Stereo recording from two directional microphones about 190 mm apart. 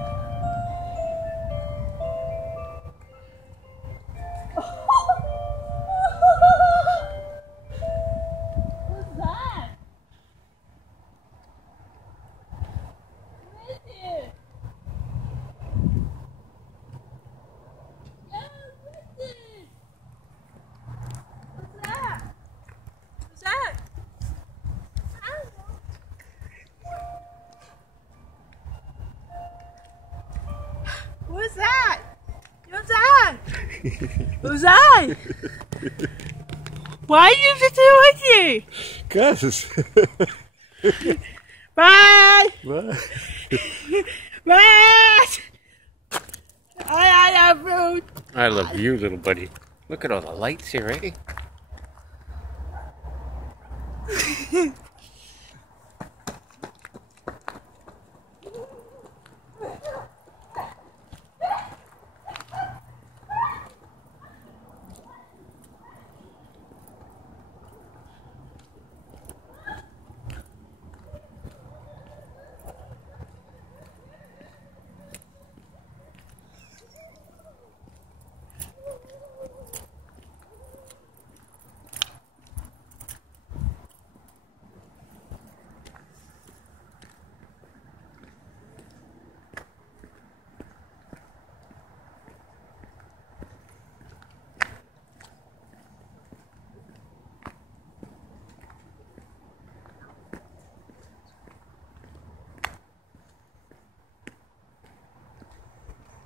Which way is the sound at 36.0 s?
15° right (ahead or behind).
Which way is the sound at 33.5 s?
5° right (ahead or behind).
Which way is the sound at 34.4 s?
10° left (ahead or behind).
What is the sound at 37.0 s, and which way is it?
Speech, centre (ahead or behind).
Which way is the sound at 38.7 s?
30° right (ahead or behind).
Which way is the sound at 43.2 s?
40° right (ahead or behind).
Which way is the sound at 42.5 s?
20° right (ahead or behind).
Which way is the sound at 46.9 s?
35° right (ahead or behind).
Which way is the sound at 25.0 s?
15° left (ahead or behind).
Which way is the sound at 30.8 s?
10° left (ahead or behind).